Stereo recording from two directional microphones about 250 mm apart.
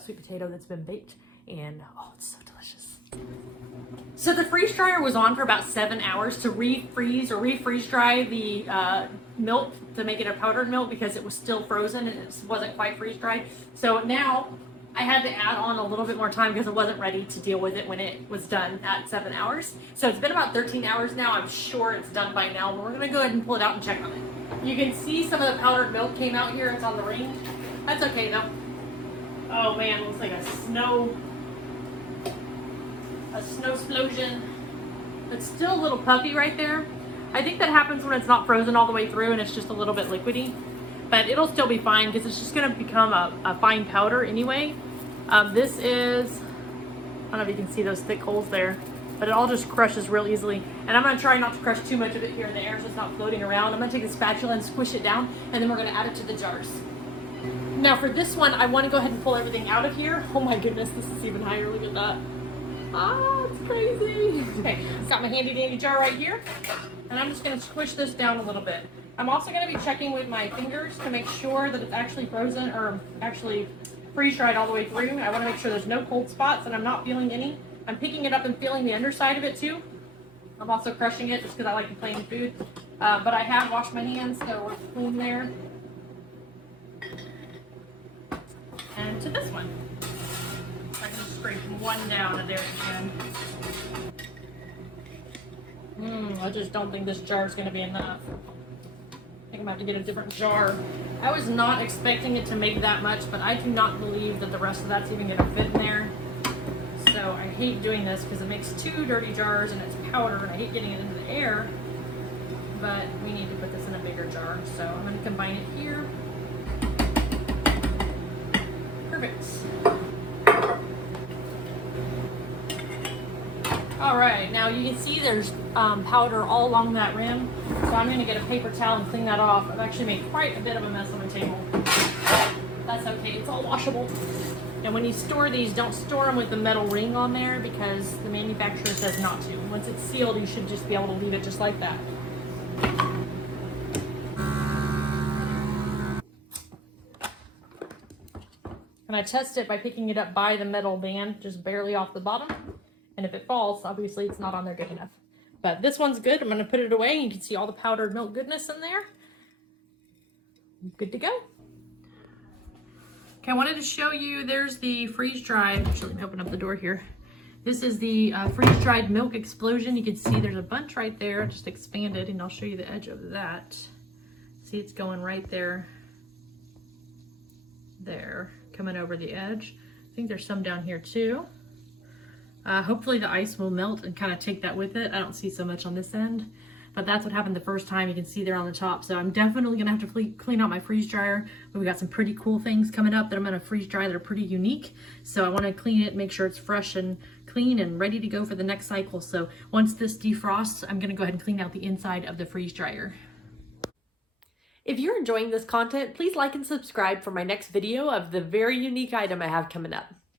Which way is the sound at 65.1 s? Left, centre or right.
Centre.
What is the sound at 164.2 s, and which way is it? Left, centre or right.
Speech, left.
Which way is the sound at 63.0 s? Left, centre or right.
Centre.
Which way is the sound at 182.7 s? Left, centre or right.
Centre.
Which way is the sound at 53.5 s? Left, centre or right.
Centre.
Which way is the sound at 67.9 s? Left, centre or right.
Centre.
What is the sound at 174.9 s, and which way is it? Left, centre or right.
Speech, centre.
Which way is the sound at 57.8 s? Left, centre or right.
Centre.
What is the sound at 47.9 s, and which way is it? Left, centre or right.
A woman's voice, centre.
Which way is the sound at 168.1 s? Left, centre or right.
Centre.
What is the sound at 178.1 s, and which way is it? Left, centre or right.
Speech, centre.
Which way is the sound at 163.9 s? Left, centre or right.
Left.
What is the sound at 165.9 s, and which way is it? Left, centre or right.
Speech, centre.